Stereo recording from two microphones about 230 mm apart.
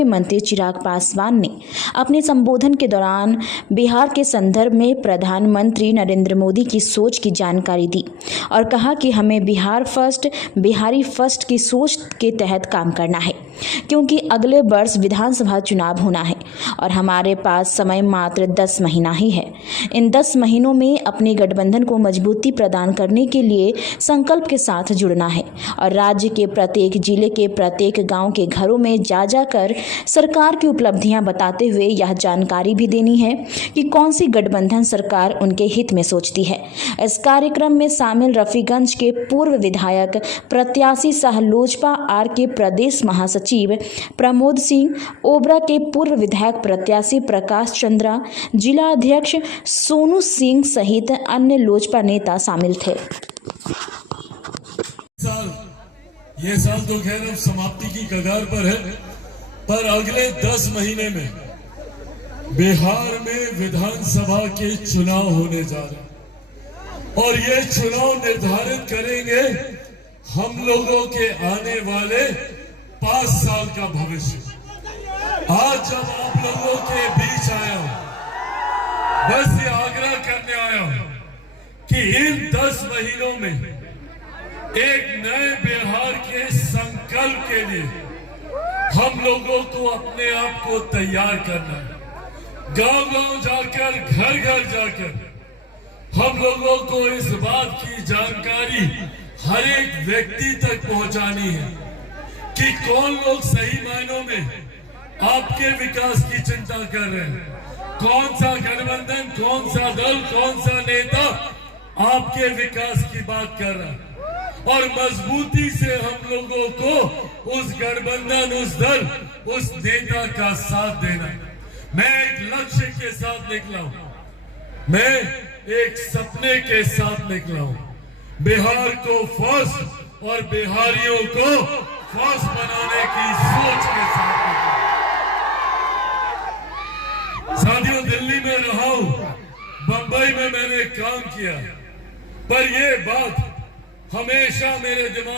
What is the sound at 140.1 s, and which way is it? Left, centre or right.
A man's voice, left.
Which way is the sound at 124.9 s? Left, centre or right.
Left.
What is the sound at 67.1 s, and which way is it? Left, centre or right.
A man's voice, left.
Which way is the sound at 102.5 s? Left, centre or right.
Left.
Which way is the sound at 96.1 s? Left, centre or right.
Left.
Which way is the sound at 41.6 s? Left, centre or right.
Left.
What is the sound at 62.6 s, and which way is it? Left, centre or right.
A man's voice, left.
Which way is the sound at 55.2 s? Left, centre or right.
Left.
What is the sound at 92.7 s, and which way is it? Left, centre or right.
A man's voice, left.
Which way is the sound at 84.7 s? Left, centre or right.
Left.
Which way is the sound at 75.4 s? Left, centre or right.
Left.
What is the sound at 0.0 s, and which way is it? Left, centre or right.
A woman's voice, left.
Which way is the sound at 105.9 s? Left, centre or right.
Left.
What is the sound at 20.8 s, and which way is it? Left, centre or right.
A woman's voice, left.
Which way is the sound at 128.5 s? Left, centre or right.
Left.